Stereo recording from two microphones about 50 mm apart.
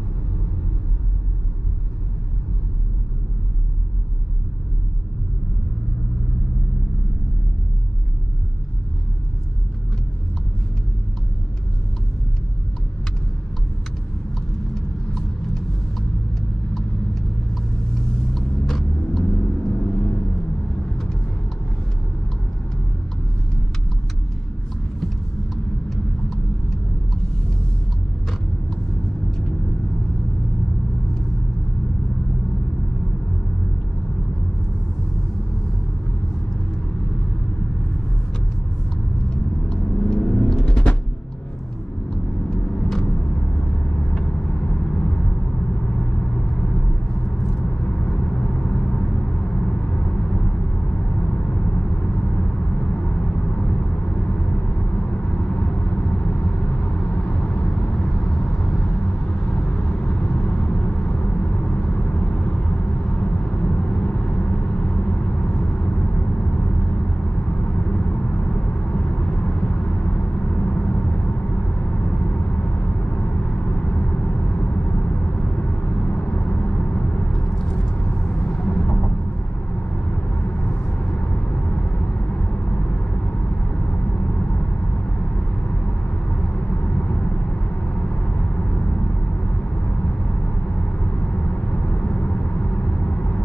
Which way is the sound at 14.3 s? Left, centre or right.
Centre.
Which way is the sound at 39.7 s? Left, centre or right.
Centre.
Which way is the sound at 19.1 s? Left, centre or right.
Centre.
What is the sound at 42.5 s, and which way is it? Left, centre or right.
Vehicle, centre.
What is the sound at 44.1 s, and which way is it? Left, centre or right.
Vehicle, centre.